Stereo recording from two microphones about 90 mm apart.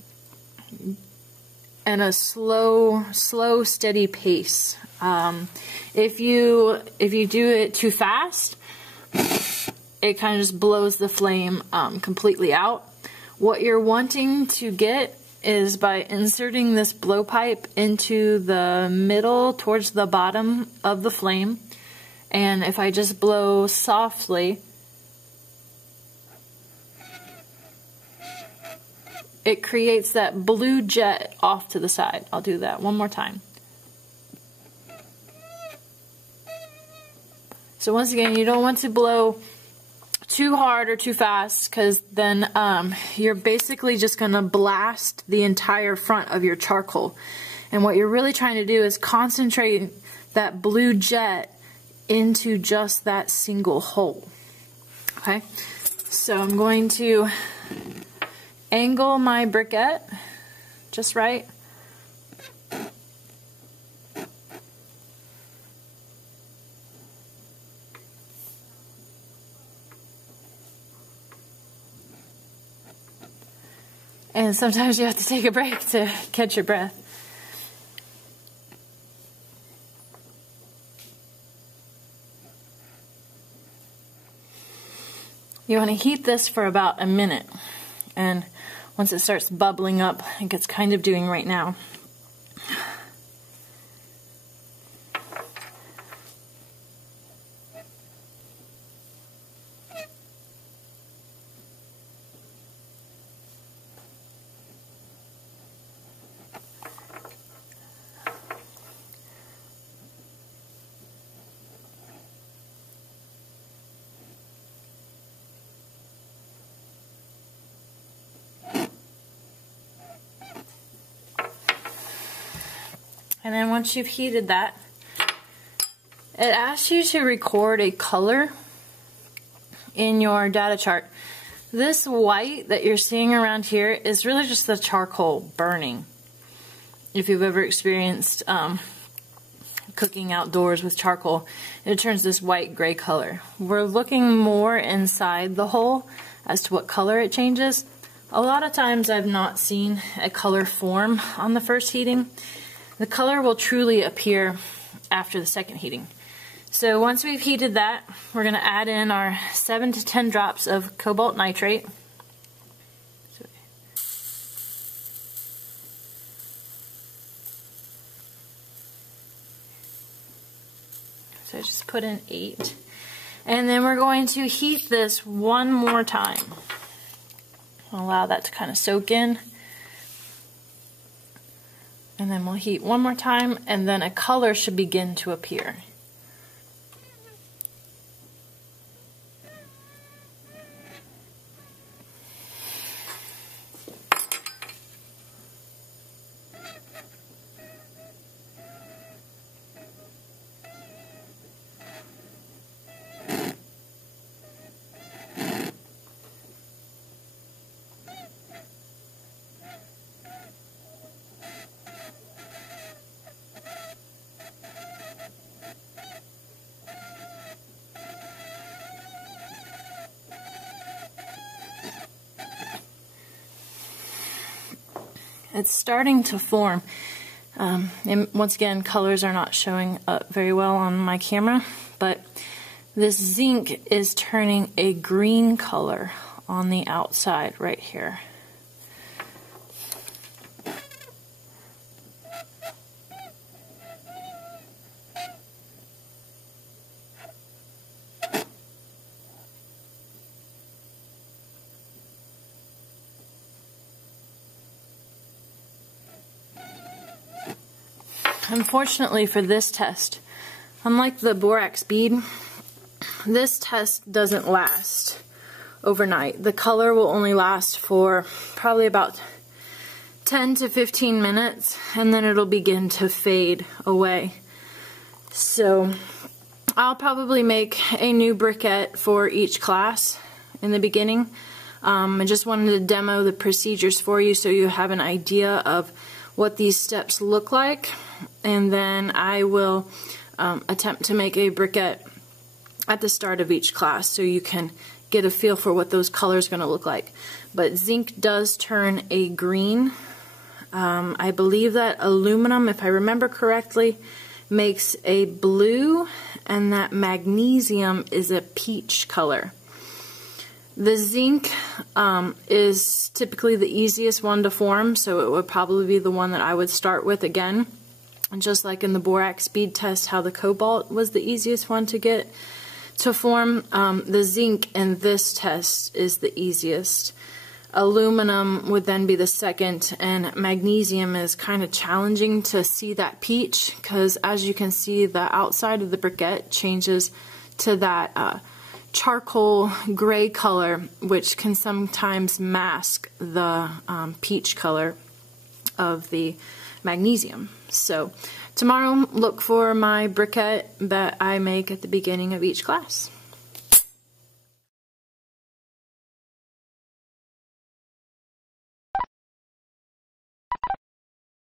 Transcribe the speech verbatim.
and a slow, slow, steady pace. Um, if you if you do it too fast, it kind of just blows the flame um, completely out. What you're wanting to get is by inserting this blowpipe into the middle towards the bottom of the flame. And if I just blow softly, it creates that blue jet off to the side. I'll do that one more time. So once again, you don't want to blow too hard or too fast, because then um, you're basically just going to blast the entire front of your charcoal. And what you're really trying to do is concentrate that blue jet into just that single hole. Okay, so I'm going to angle my briquette just right. And sometimes you have to take a break to catch your breath. You want to heat this for about a minute. And once it starts bubbling up, like it's kind of doing right now, and then once you've heated that, it asks you to record a color in your data chart. This white that you're seeing around here is really just the charcoal burning. If you've ever experienced um, cooking outdoors with charcoal, it turns this white gray color. We're looking more inside the hole as to what color it changes. A lot of times I've not seen a color form on the first heating. The color will truly appear after the second heating. So once we've heated that, we're going to add in our seven to ten drops of cobalt nitrate. So I just put in eight. And then we're going to heat this one more time. Allow that to kind of soak in. And then we'll heat one more time, and then a color should begin to appear. It's starting to form. Um, and once again, colors are not showing up very well on my camera, but this zinc is turning a green color on the outside right here. Unfortunately for this test, unlike the borax bead, this test doesn't last overnight. The color will only last for probably about ten to fifteen minutes, and then it'll begin to fade away. So I'll probably make a new briquette for each class in the beginning. Um, I just wanted to demo the procedures for you so you have an idea of what these steps look like, and then I will um, attempt to make a briquette at the start of each class so you can get a feel for what those colors are going to look like. But zinc does turn a green. Um, I believe that aluminum, if I remember correctly, makes a blue, and that magnesium is a peach color. The zinc um, is typically the easiest one to form, so it would probably be the one that I would start with again. And just like in the borax bead test, how the cobalt was the easiest one to get to form, um, the zinc in this test is the easiest. Aluminum would then be the second, and magnesium is kind of challenging to see that peach, because as you can see, the outside of the briquette changes to that uh, charcoal gray color, which can sometimes mask the um, peach color of the magnesium. So tomorrow, look for my briquette that I make at the beginning of each class.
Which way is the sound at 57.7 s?
5° right (ahead or behind).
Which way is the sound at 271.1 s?
35° right (ahead or behind).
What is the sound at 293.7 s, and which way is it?
Speech, 40° right (ahead or behind).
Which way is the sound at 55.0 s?
25° right (ahead or behind).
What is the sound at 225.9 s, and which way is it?
Speech, 20° right (ahead or behind).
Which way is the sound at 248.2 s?
Centre (ahead or behind).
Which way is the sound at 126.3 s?
30° right (ahead or behind).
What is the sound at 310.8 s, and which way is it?
Speech, 35° right (ahead or behind).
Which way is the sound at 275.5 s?
30° right (ahead or behind).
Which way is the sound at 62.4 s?
5° right (ahead or behind).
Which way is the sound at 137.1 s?
25° right (ahead or behind).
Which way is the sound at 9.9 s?
20° right (ahead or behind).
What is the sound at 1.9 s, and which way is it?
A woman's voice, 35° right (ahead or behind).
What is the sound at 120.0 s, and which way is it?
Cat, centre (ahead or behind).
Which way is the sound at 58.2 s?
20° right (ahead or behind).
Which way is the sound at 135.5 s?
25° right (ahead or behind).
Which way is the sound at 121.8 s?
20° right (ahead or behind).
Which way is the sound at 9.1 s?
Centre (ahead or behind).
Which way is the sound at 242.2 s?
Centre (ahead or behind).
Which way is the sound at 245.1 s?
5° right (ahead or behind).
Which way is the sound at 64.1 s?
Centre (ahead or behind).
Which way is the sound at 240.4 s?
Centre (ahead or behind).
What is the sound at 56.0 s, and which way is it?
Speech, 30° right (ahead or behind).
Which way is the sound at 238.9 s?
20° right (ahead or behind).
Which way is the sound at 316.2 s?
35° right (ahead or behind).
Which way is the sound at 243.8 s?
5° right (ahead or behind).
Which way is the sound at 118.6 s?
Centre (ahead or behind).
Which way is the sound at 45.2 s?
40° right (ahead or behind).